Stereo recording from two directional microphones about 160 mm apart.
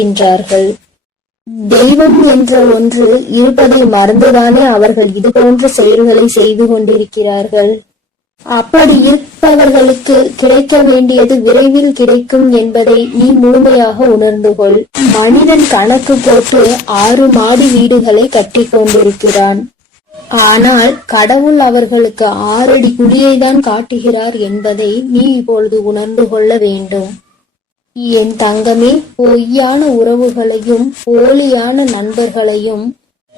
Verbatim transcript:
இருக்கின்றார்கள். தெய்வம் என்ற ஒன்று இருப்பதை மறந்துதானே அவர்கள் இது போன்ற செயல்களை செய்து கொண்டிருக்கிறார்கள். அப்படி இருப்பவர்களுக்கு கிடைக்க வேண்டியது விரைவில் கிடைக்கும் என்பதை நீ முழுமையாக உணர்ந்து கொள். மனிதன் கணக்கு போட்டு ஆறு மாடி வீடுகளை கட்டி கொண்டிருக்கிறான். ஆனால் கடவுள் அவர்களுக்கு ஆறடி குழியை தான் காட்டுகிறார் என்பதை நீ இப்பொழுது உணர்ந்து கொள்ள வேண்டும். என் தங்கமே, பொய்யான உறவுகளையும் போலியான நண்பர்களையும்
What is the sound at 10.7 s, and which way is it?
A man's voice, 25° left (ahead or behind).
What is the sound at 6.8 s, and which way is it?
A man's voice, 20° left (ahead or behind).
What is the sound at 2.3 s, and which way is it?
A man's voice, 20° left (ahead or behind).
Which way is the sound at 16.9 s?
20° left (ahead or behind).